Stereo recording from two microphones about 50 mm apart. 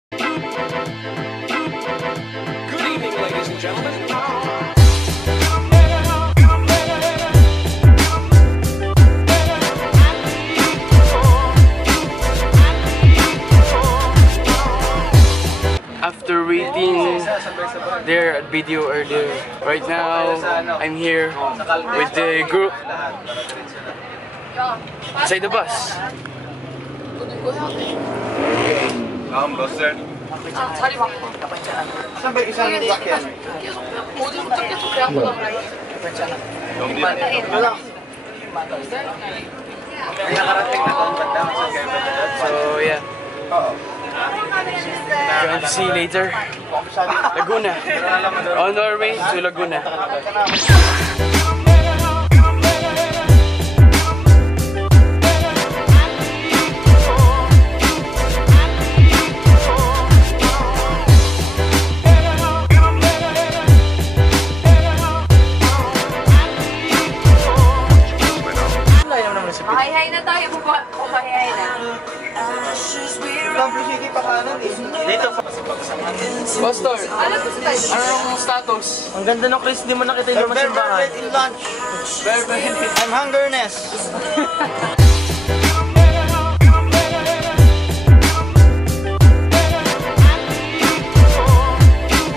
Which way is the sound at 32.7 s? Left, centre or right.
Centre.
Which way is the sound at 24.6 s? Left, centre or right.
Right.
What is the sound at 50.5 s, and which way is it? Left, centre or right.
Speech, right.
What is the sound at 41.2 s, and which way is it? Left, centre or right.
Speech, centre.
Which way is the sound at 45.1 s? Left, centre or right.
Centre.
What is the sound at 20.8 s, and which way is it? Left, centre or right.
Speech, centre.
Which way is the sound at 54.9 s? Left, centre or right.
Centre.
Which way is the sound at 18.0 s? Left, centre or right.
Centre.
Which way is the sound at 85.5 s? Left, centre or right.
Centre.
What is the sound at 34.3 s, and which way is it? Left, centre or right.
Speech, centre.